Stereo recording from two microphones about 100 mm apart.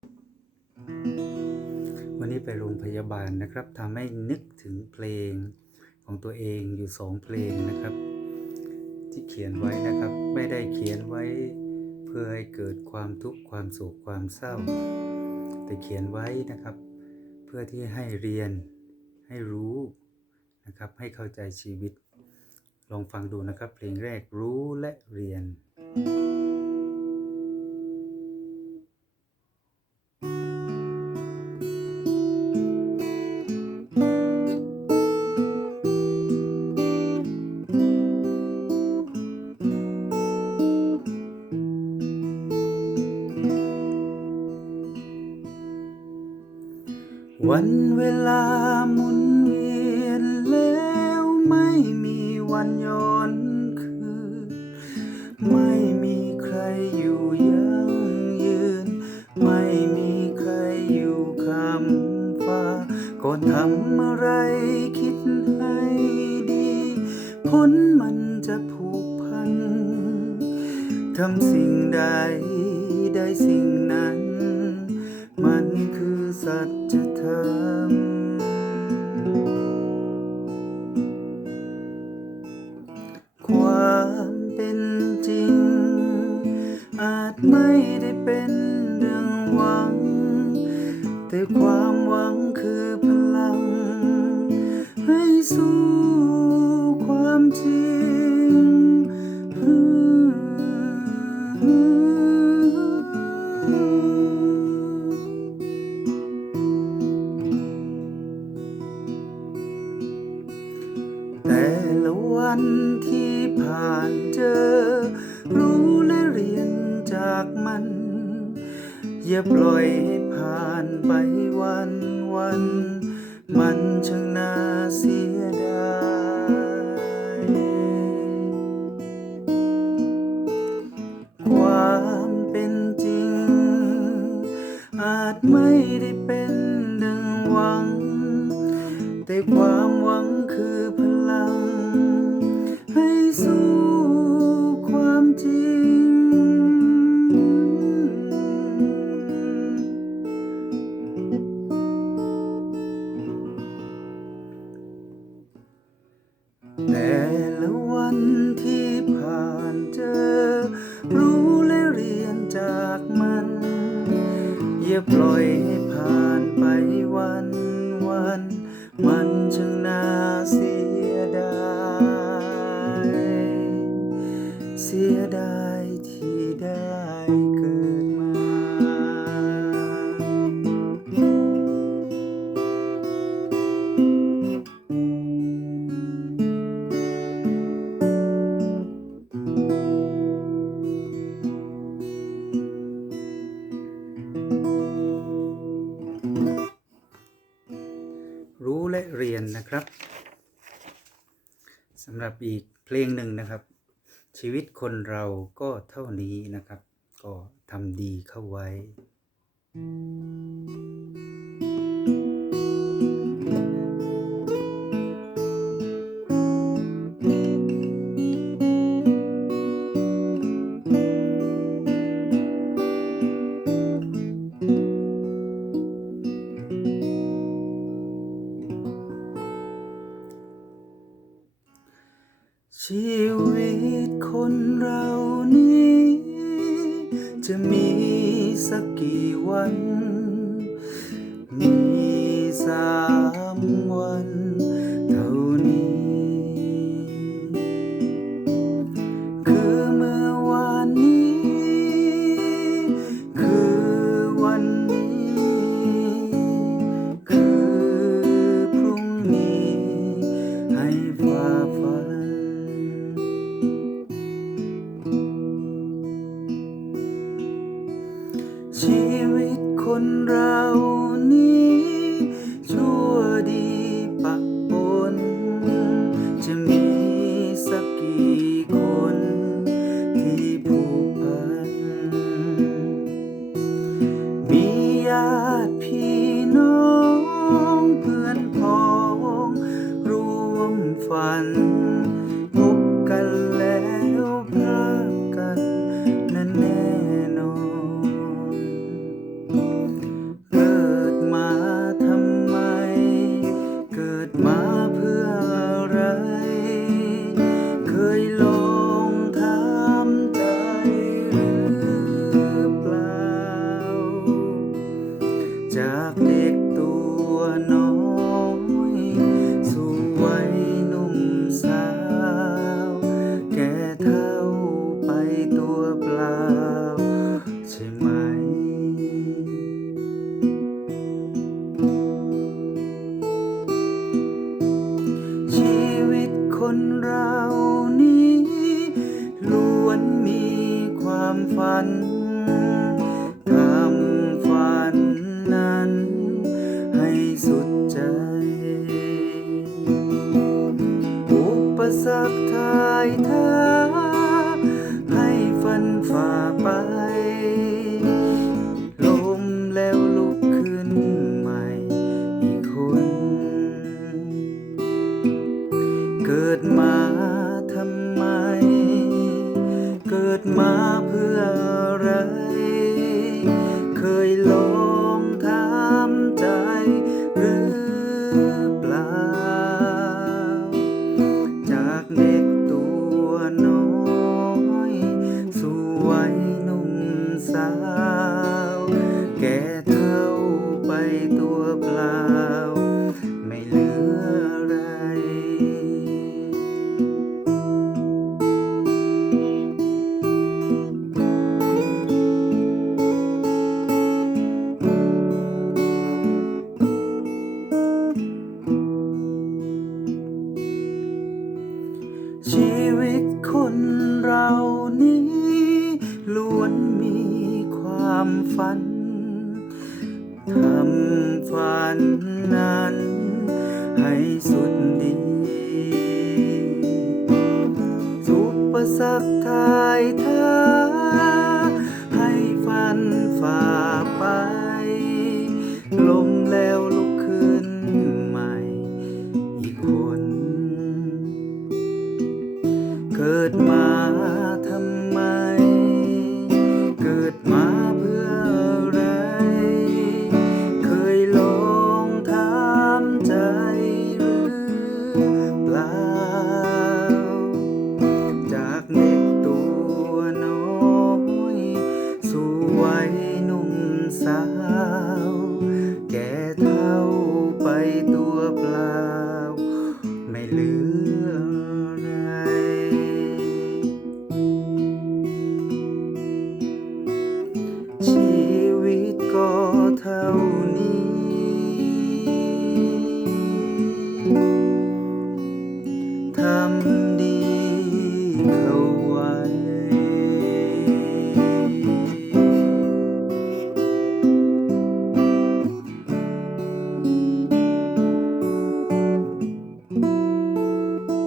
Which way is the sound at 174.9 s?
15° left (ahead or behind).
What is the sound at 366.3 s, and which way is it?
Music, 15° left (ahead or behind).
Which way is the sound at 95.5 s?
20° left (ahead or behind).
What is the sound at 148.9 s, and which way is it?
Music, 30° left (ahead or behind).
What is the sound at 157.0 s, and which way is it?
Music, 15° left (ahead or behind).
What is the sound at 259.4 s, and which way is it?
Music, 20° left (ahead or behind).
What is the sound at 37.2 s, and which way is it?
Guitar, 40° right (ahead or behind).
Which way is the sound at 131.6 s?
20° left (ahead or behind).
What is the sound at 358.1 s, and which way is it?
Guitar, 30° right (ahead or behind).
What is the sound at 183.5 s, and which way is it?
Guitar, 35° right (ahead or behind).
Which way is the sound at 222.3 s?
45° right (ahead or behind).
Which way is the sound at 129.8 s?
45° right (ahead or behind).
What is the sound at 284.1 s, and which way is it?
Music, 20° left (ahead or behind).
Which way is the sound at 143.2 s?
20° left (ahead or behind).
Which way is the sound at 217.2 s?
45° right (ahead or behind).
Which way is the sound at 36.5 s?
40° right (ahead or behind).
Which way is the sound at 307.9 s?
20° left (ahead or behind).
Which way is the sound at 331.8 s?
40° right (ahead or behind).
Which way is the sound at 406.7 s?
45° right (ahead or behind).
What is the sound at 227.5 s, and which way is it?
Music, 45° right (ahead or behind).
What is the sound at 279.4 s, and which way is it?
Music, 25° left (ahead or behind).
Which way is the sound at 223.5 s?
55° right (ahead or behind).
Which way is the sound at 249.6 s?
20° left (ahead or behind).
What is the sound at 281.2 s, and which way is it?
Music, 20° left (ahead or behind).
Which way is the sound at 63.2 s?
20° left (ahead or behind).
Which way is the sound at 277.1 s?
20° left (ahead or behind).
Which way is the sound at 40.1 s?
35° right (ahead or behind).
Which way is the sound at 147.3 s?
40° right (ahead or behind).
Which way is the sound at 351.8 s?
15° left (ahead or behind).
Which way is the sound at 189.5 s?
40° right (ahead or behind).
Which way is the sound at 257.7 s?
15° left (ahead or behind).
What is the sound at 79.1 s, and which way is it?
Music, 40° right (ahead or behind).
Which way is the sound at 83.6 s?
20° left (ahead or behind).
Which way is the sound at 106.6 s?
40° right (ahead or behind).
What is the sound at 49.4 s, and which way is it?
Humming, 25° left (ahead or behind).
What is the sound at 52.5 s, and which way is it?
Music, 20° left (ahead or behind).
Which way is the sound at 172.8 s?
20° left (ahead or behind).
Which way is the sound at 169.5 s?
20° left (ahead or behind).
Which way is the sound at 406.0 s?
45° right (ahead or behind).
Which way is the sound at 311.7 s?
20° left (ahead or behind).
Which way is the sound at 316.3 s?
20° left (ahead or behind).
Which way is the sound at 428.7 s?
15° left (ahead or behind).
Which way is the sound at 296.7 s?
20° left (ahead or behind).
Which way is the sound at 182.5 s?
40° right (ahead or behind).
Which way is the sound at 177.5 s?
25° left (ahead or behind).